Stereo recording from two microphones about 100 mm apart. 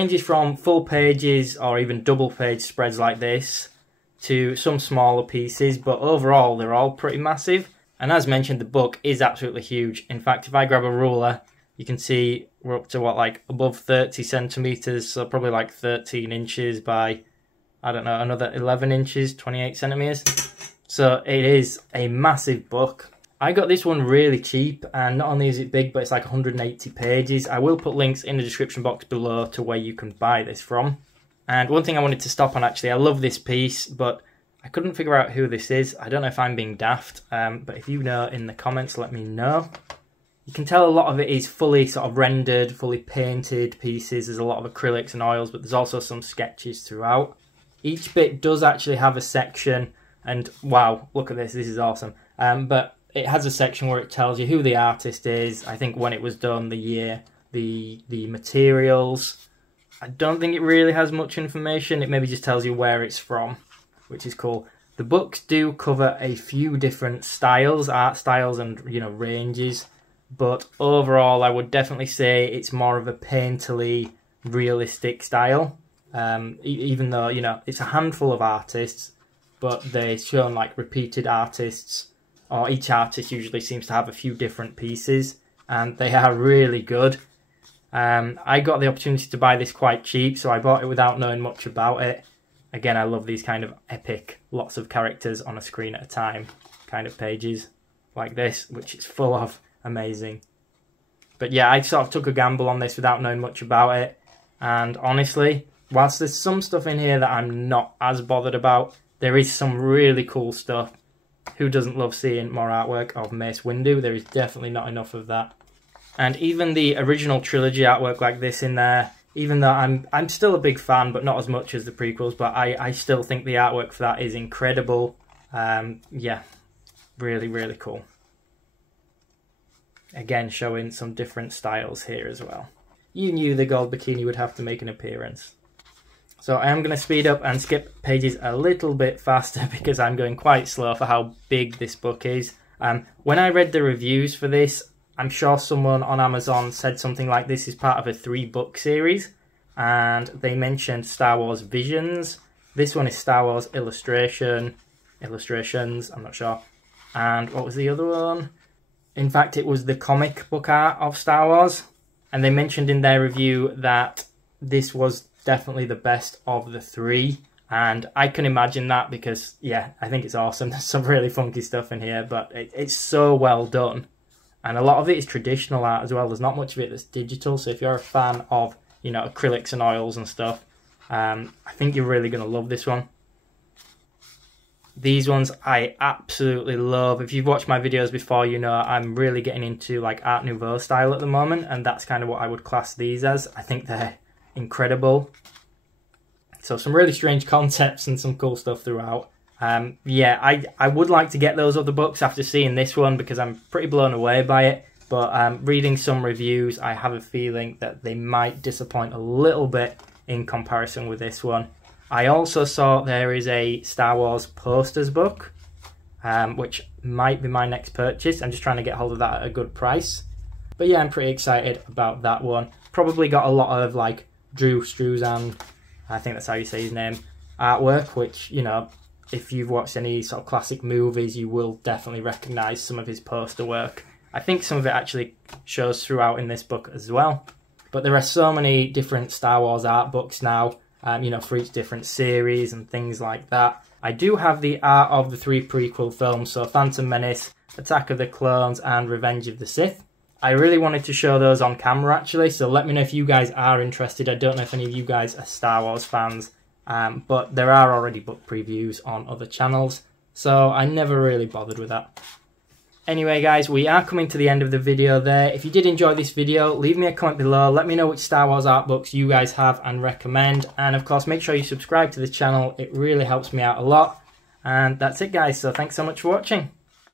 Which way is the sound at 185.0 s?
5° right (ahead or behind).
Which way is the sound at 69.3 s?
45° right (ahead or behind).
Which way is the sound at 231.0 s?
60° right (ahead or behind).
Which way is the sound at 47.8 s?
55° right (ahead or behind).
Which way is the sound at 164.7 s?
30° right (ahead or behind).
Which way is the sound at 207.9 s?
30° right (ahead or behind).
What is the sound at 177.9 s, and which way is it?
Speech, 40° right (ahead or behind).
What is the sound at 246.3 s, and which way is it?
Speech, 50° right (ahead or behind).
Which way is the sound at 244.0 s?
20° right (ahead or behind).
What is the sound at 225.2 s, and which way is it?
Speech, 45° right (ahead or behind).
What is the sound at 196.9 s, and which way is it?
Speech, 60° right (ahead or behind).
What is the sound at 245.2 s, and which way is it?
Speech, 65° right (ahead or behind).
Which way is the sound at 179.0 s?
10° right (ahead or behind).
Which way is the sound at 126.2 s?
15° right (ahead or behind).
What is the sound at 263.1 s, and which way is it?
Speech, 5° right (ahead or behind).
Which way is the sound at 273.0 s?
75° right (ahead or behind).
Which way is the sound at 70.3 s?
25° right (ahead or behind).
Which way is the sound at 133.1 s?
40° right (ahead or behind).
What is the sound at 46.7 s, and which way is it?
Speech, 40° right (ahead or behind).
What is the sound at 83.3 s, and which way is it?
Speech, 5° right (ahead or behind).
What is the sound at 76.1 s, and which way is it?
Speech, 50° right (ahead or behind).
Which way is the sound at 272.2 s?
35° right (ahead or behind).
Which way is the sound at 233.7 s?
10° right (ahead or behind).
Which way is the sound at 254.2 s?
85° right.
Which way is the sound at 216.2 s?
Centre (ahead or behind).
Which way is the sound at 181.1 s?
20° right (ahead or behind).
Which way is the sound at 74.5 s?
20° right (ahead or behind).